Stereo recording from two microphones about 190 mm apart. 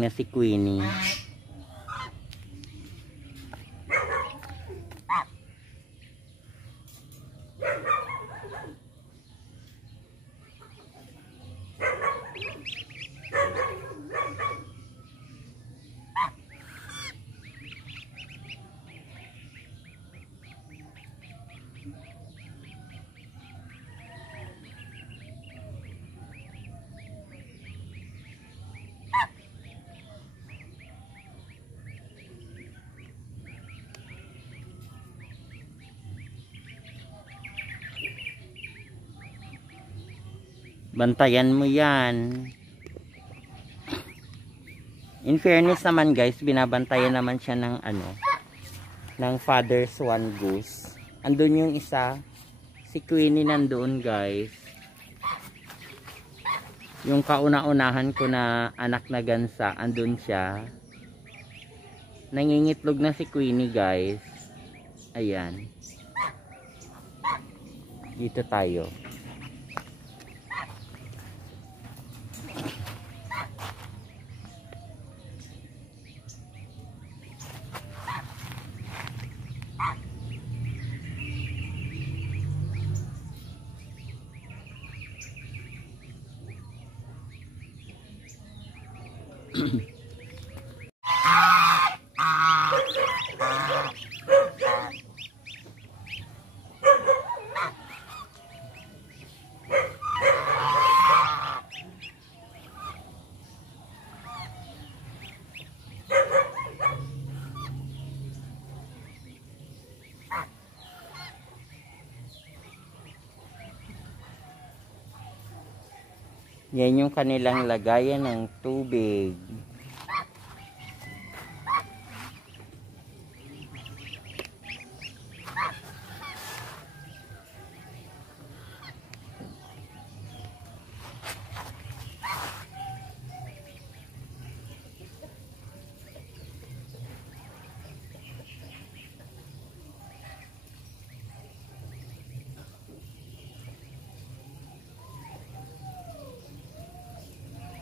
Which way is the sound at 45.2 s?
Centre (ahead or behind).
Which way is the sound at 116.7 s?
10° left (ahead or behind).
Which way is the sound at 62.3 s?
5° right (ahead or behind).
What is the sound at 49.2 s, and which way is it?
Speech, 10° left (ahead or behind).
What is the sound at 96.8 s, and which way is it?
Dog, 45° right (ahead or behind).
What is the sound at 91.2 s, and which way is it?
Goose, 10° right (ahead or behind).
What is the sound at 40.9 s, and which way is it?
Speech, centre (ahead or behind).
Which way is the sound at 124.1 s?
Centre (ahead or behind).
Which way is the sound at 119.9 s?
Centre (ahead or behind).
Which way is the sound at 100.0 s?
5° right (ahead or behind).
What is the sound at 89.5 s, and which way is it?
Bird, 25° left (ahead or behind).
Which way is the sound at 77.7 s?
Centre (ahead or behind).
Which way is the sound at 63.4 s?
5° right (ahead or behind).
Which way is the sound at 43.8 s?
5° left (ahead or behind).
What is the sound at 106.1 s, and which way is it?
Dog, 50° right (ahead or behind).